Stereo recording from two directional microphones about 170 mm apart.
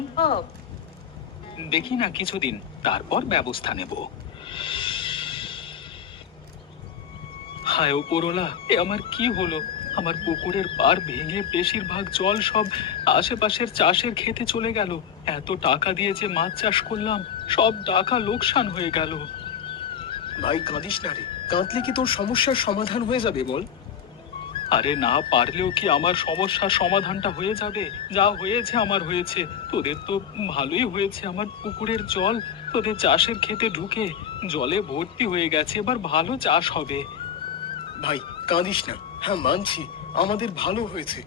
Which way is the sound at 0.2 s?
30° left (ahead or behind).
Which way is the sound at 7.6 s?
30° left (ahead or behind).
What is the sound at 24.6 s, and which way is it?
Speech, 30° left (ahead or behind).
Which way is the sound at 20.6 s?
30° left (ahead or behind).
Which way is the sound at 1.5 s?
30° left (ahead or behind).